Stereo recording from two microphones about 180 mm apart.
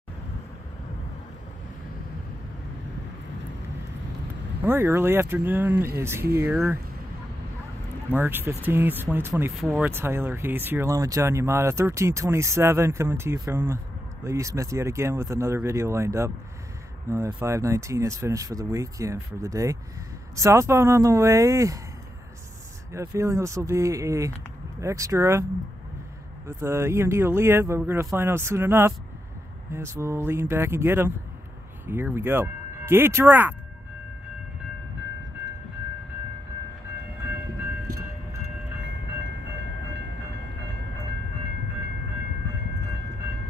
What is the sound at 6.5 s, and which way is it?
Speech, 5° right (ahead or behind).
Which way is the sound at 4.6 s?
15° right (ahead or behind).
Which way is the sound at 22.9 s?
15° right (ahead or behind).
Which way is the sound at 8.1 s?
10° right (ahead or behind).